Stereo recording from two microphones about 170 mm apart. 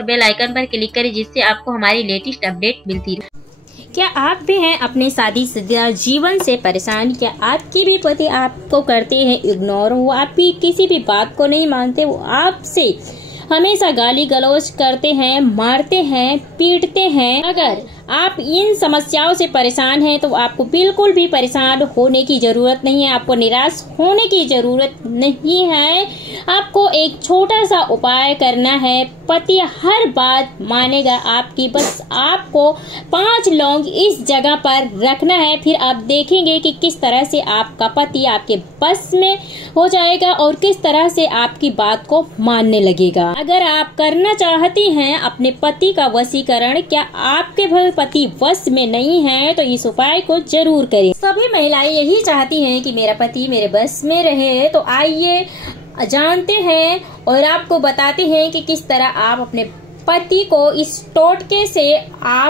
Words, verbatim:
Bell icon पर click करें जिससे आपको हमारी लेटेस्ट अपडेट मिलती रहे। क्या आप भी हैं अपने शादीशुदा जीवन से परेशान? क्या आपके भी पति आपको करते हैं इग्नोर? वो आपकी किसी भी बात को नहीं मानते, वो आपसे हमेशा गाली गलौज करते हैं, मारते हैं, पीटते हैं? अगर आप इन समस्याओं से परेशान हैं तो आपको बिल्कुल भी परेशान होने की जरूरत नहीं है, आपको निराश होने की जरूरत नहीं है। आपको एक छोटा सा उपाय करना है। पति हर बात मानेगा आपकी, बस आपको पांच लौंग इस जगह पर रखना है। फिर आप देखेंगे कि किस तरह से आपका पति आपके बस में हो जाएगा और किस तरह से आपकी बात को मानने लगेगा। अगर आप करना चाहती हैं अपने पति का वशीकरण, क्या आपके पति वश में नहीं है, तो इस उपाय को जरूर करें। सभी महिलाएं यही चाहती हैं कि मेरा पति मेरे बस में रहे। तो आइए जानते हैं और आपको बताते हैं कि किस तरह आप अपने पति को इस टोटके से आप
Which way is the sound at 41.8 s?
30° left (ahead or behind).